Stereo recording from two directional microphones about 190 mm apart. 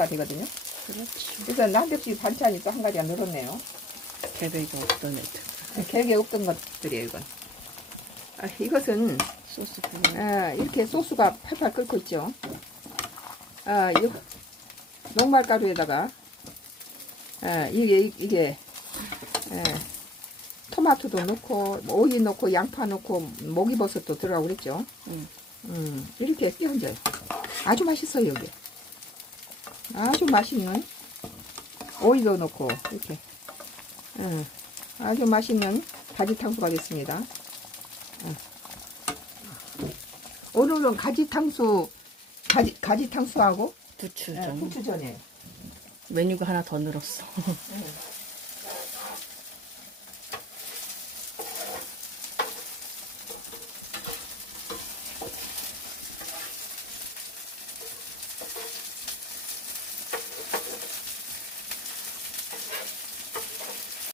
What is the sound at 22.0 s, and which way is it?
Speech, 20° left (ahead or behind).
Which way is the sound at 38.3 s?
30° left (ahead or behind).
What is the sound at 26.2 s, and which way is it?
Speech, 25° left (ahead or behind).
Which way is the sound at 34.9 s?
30° left (ahead or behind).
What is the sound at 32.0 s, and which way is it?
Speech, 30° left (ahead or behind).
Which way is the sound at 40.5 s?
20° left (ahead or behind).